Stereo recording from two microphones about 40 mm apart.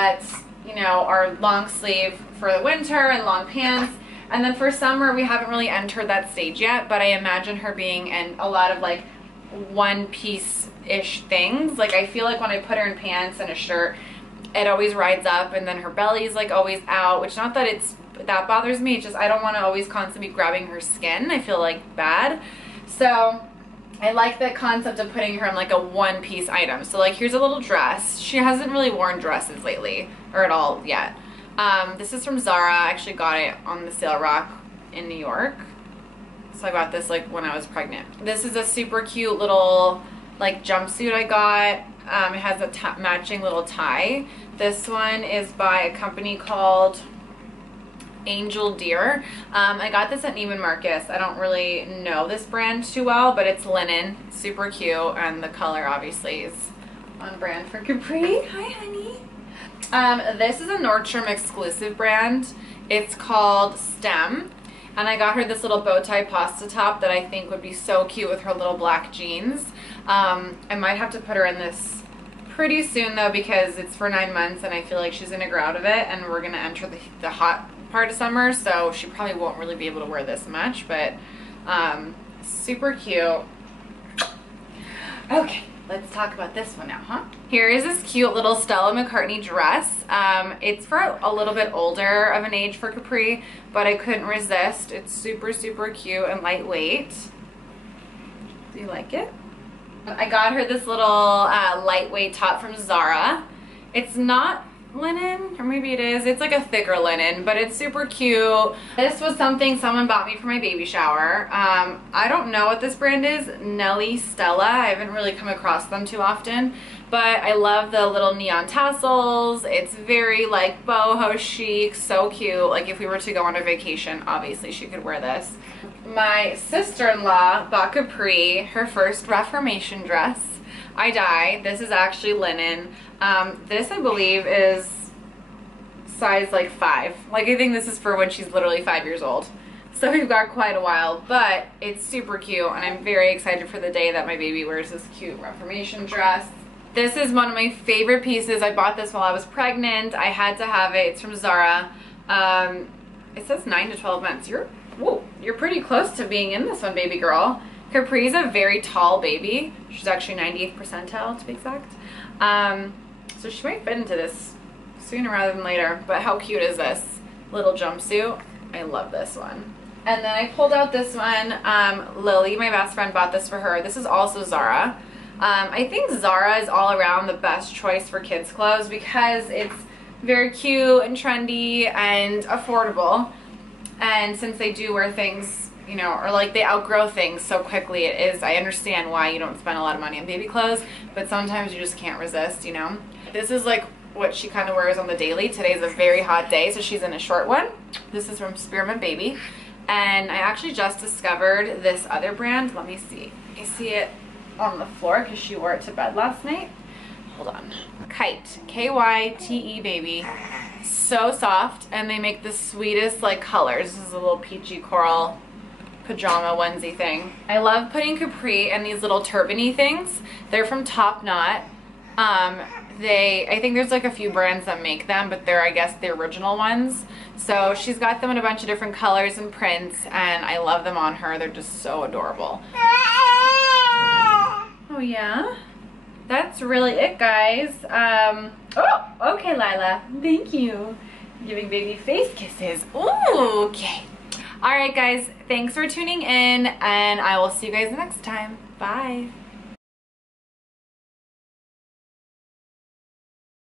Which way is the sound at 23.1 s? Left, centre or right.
Centre.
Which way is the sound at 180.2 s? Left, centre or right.
Centre.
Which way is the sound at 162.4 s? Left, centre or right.
Centre.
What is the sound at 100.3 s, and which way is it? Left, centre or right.
A woman's voice, centre.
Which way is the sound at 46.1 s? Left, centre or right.
Centre.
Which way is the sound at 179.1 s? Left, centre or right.
Right.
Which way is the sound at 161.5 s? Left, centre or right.
Centre.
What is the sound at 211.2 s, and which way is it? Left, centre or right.
A woman's voice, centre.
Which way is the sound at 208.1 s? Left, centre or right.
Centre.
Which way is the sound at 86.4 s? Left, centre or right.
Centre.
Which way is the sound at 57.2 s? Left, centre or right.
Centre.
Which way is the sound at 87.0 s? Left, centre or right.
Centre.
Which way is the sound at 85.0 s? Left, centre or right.
Centre.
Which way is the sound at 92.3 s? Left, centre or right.
Centre.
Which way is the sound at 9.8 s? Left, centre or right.
Centre.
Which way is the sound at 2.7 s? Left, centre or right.
Centre.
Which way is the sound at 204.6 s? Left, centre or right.
Left.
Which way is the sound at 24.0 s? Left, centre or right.
Centre.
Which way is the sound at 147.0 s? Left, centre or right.
Centre.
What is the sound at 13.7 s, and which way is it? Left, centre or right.
Speech, right.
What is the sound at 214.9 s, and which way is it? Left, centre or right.
A woman's voice, centre.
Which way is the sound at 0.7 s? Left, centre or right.
Centre.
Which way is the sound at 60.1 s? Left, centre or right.
Centre.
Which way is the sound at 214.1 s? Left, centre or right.
Centre.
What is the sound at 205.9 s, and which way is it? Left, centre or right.
A woman's voice, centre.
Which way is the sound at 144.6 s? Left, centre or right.
Centre.